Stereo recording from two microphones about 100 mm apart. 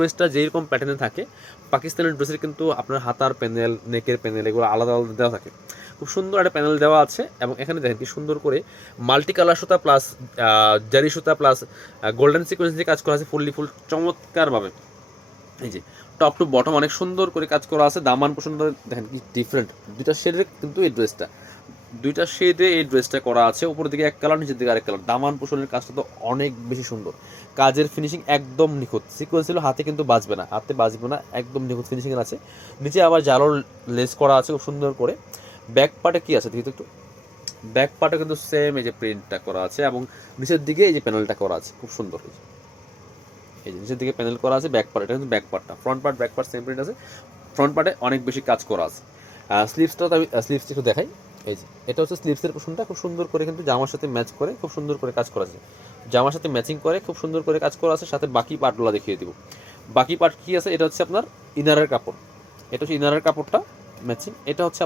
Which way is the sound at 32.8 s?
20° right (ahead or behind).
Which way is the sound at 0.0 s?
15° right (ahead or behind).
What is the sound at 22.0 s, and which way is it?
Speech, 25° right (ahead or behind).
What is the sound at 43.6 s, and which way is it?
Speech, 25° right (ahead or behind).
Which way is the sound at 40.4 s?
35° right (ahead or behind).